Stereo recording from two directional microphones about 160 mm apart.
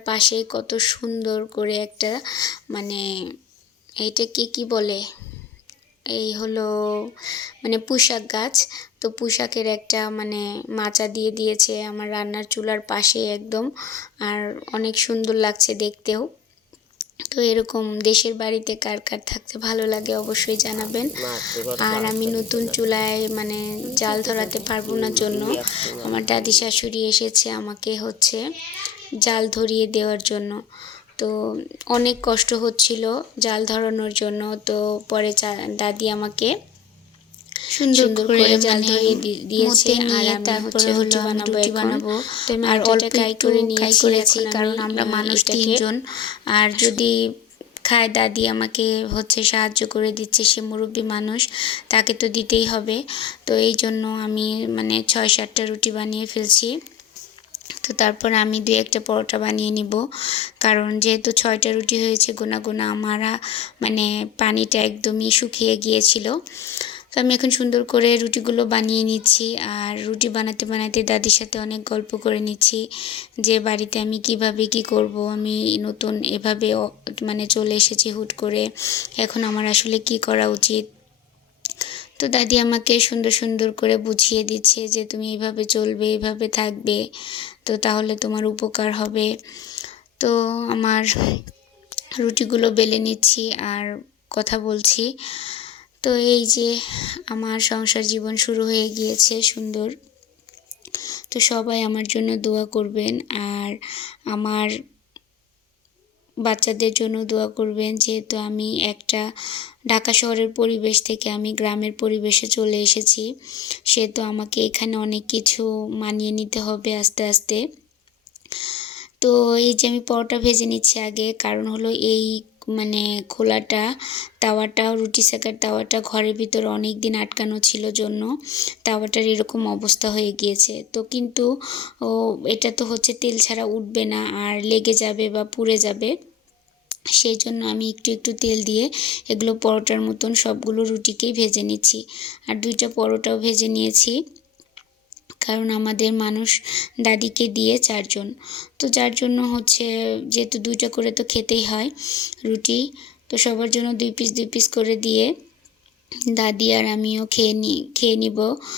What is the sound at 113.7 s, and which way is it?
Speech, 35° left (ahead or behind).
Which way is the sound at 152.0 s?
20° left (ahead or behind).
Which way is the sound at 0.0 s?
30° left (ahead or behind).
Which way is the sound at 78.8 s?
20° left (ahead or behind).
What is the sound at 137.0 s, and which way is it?
Speech, 30° left (ahead or behind).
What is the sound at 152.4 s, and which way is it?
Speech, 35° left (ahead or behind).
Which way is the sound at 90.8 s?
45° left (ahead or behind).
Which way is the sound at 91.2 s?
25° left (ahead or behind).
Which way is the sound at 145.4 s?
35° left (ahead or behind).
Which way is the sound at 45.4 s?
35° left (ahead or behind).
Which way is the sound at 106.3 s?
35° left (ahead or behind).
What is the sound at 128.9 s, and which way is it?
Speech, 35° left (ahead or behind).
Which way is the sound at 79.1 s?
35° left (ahead or behind).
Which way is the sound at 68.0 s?
30° left (ahead or behind).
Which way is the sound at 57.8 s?
45° left (ahead or behind).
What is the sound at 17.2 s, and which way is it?
A woman's voice, 30° left (ahead or behind).